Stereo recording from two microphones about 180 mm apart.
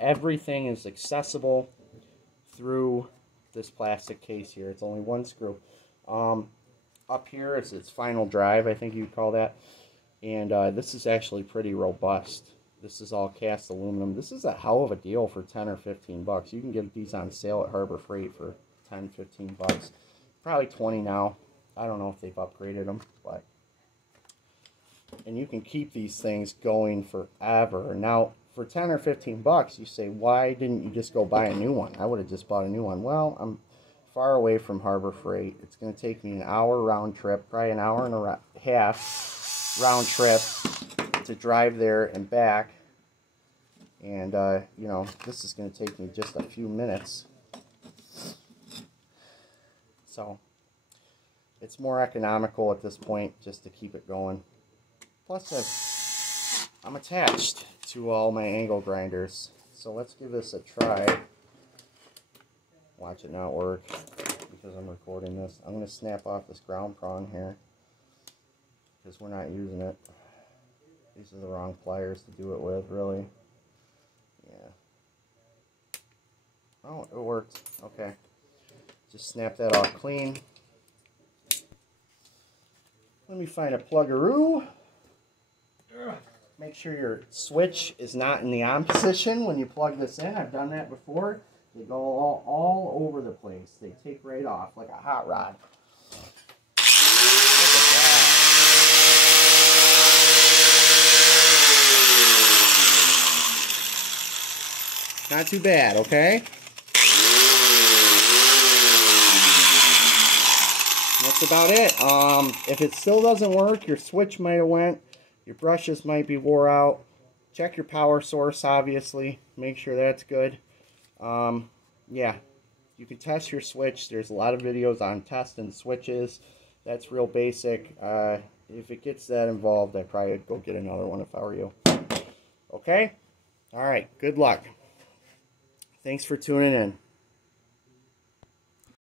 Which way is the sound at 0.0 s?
35° left (ahead or behind).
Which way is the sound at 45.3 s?
25° left (ahead or behind).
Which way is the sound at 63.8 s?
Centre (ahead or behind).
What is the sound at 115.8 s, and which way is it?
Speech, 40° left (ahead or behind).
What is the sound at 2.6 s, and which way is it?
Speech, 30° left (ahead or behind).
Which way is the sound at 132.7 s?
45° left (ahead or behind).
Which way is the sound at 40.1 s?
35° left (ahead or behind).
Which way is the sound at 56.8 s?
25° left (ahead or behind).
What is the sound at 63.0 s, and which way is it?
Speech, 30° left (ahead or behind).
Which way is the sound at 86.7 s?
35° left (ahead or behind).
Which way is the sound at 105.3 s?
55° left (ahead or behind).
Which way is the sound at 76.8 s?
20° left (ahead or behind).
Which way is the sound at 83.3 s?
40° left (ahead or behind).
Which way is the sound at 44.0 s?
20° left (ahead or behind).